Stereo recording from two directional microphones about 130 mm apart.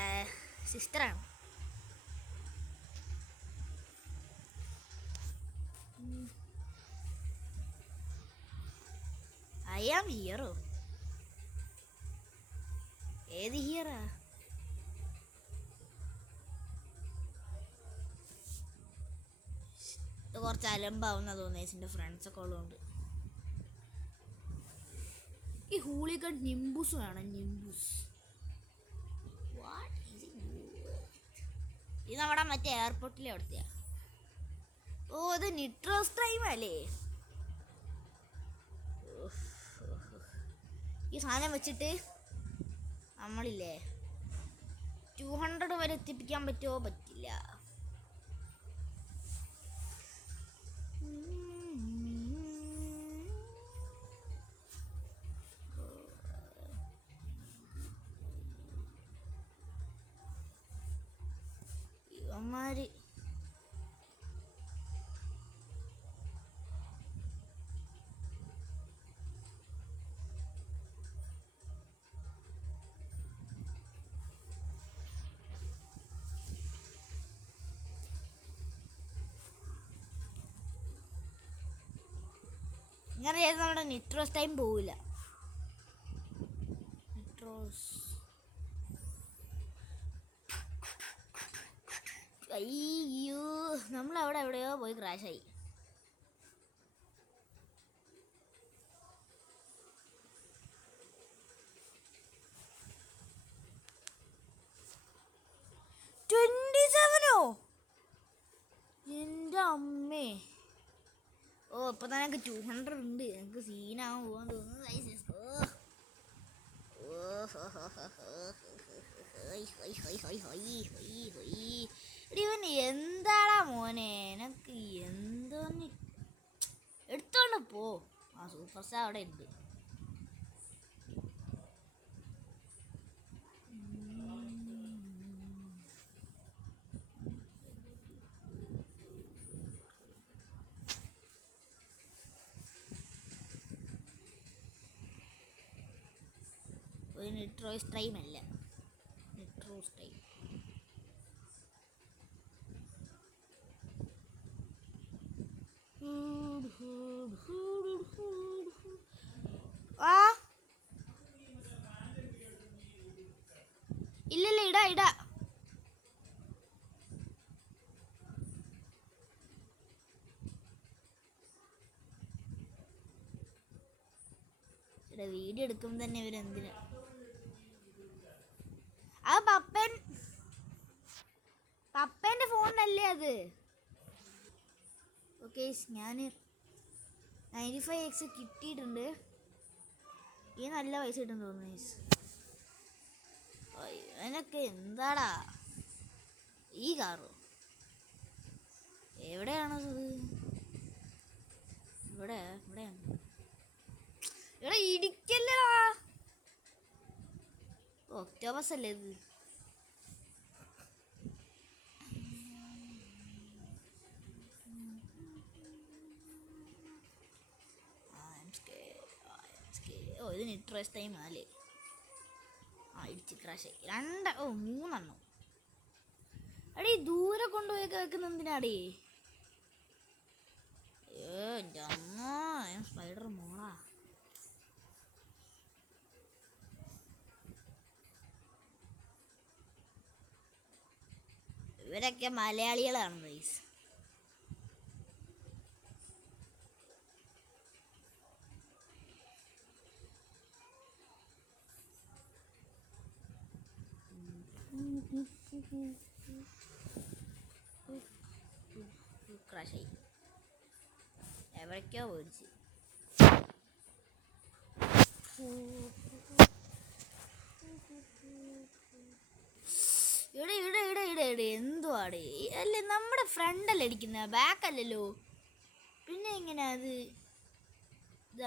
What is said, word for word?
സിസ്റ്ററാണ്. I am ഹിയറോ. ഏത് ഹിയറാ? കുറച്ച് അലമ്പാവുന്ന തോന്നിയ ഫ്രണ്ട്സൊക്കെ ഉള്ളതുകൊണ്ട്. ഈ ഹൂളിഗൺ നിംബുസ് വേണം. നിംബുസ് ഇത് നമ്മുടെ മറ്റേ എയർപോർട്ടിലെ അവിടുത്തെയാ. ഓ ഇത് നിട്രോസ് ടൈം അല്ലേ? ഈ സാധനം വെച്ചിട്ട് നമ്മളില്ലേ ടു ഹൺഡ്രഡ് വരെ എത്തിപ്പിക്കാൻ പറ്റുമോ? പറ്റില്ല. ഇവന്മാര് ഇങ്ങനെ ചെയ്ത് നമ്മുടെ നിട്രോസ് ടൈം പോവില്ല. നിട്രോസ് അയ്യോ നമ്മളവിടെ എവിടെയോ പോയി ക്രാഷായി. ട്വന്റി സെവനോ എൻ്റെ അമ്മേ. ഓ ഇപ്പൊ തന്നെ എനിക്ക് ടു ഹൺഡ്രഡ് ഉണ്ട്. എനിക്ക് സീനാവാൻ പോകാൻ തോന്നുന്നു. ഇവൻ എന്താടാ മോനെ, എനക്ക് എന്തോന്ന് എടുത്തോണ്ട് പോ. ആ സൂപ്പർ സ്റ്റാർ അവിടെ ഉണ്ട്. ഒരു നിട്രോസ് ടൈം അല്ല, നിട്രോസ് ടൈം. ആ ഇല്ലല്ല ഇടാ ഇടാ. വീഡിയോ എടുക്കുമ്പോൾ തന്നെ ഇവരെന്തിനാ ആ പപ്പൻ പപ്പൻ്റെ ഫോണിനല്ലേ അത്. ഓക്കെ ഞാൻ നയൻറ്റി ഫൈവ് എക്സ് കിട്ടിയിട്ടുണ്ട്. ഈ നല്ല പൈസ കിട്ടും തോന്നുന്നു. ഇവനൊക്കെ എന്താടാ ഈ കാറോ? എവിടെയാണോ അത്? ഇവിടെ ഇവിടെയാണ്. ഇവിടെ ഇടിക്കല്ലോ. ഒക്ടോബസ് അല്ലേ ഇത്? ഓ ഇത് നിട്രോസ് ടൈം അല്ലേ? ആ ഇടിച്ച് ക്രാഷായി. രണ്ട് ഓ മൂന്നെണ്ണം. അടേ ദൂരെ കൊണ്ടുപോയൊക്കെ വെക്കുന്ന എന്തിനാടേ? ഏ ഞാൻ സ്പൈഡർ മോളാ. ഇവരൊക്കെ മലയാളികളാണ് ഗൈസ്. ക്രാഷായി. എവിടേക്കോ മേടിച്ച്. ഇവിടെ ഇവിടെ ഇവിടെ ഇവിടെ ഇവിടെ എന്തുവാടേ? അല്ലേ നമ്മുടെ ഫ്രണ്ടല്ലേ അടിക്കുന്ന, ബാക്ക് അല്ലല്ലോ. പിന്നെ എങ്ങനെയാ അത്?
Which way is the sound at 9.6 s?
5° left (ahead or behind).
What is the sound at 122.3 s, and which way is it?
Speech, 5° right (ahead or behind).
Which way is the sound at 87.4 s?
Centre (ahead or behind).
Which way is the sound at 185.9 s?
10° left (ahead or behind).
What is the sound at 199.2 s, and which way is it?
Speech, 10° right (ahead or behind).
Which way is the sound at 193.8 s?
10° right (ahead or behind).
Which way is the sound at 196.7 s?
10° right (ahead or behind).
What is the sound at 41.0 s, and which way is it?
A woman's voice, 5° left (ahead or behind).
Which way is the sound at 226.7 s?
10° right (ahead or behind).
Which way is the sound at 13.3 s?
5° left (ahead or behind).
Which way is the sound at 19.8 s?
Centre (ahead or behind).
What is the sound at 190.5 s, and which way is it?
Speech, 5° left (ahead or behind).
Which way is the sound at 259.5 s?
Centre (ahead or behind).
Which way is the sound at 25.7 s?
5° right (ahead or behind).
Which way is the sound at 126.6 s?
5° right (ahead or behind).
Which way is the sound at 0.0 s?
10° left (ahead or behind).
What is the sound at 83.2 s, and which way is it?
A woman's voice, 10° right (ahead or behind).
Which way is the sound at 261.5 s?
5° left (ahead or behind).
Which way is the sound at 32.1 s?
5° left (ahead or behind).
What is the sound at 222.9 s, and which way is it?
A woman's voice, 5° right (ahead or behind).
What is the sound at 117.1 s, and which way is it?
Speech, 5° left (ahead or behind).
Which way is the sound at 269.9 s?
Centre (ahead or behind).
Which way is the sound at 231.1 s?
10° right (ahead or behind).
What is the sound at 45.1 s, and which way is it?
A woman's voice, 5° left (ahead or behind).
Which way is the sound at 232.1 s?
Centre (ahead or behind).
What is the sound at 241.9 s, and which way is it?
A woman's voice, centre (ahead or behind).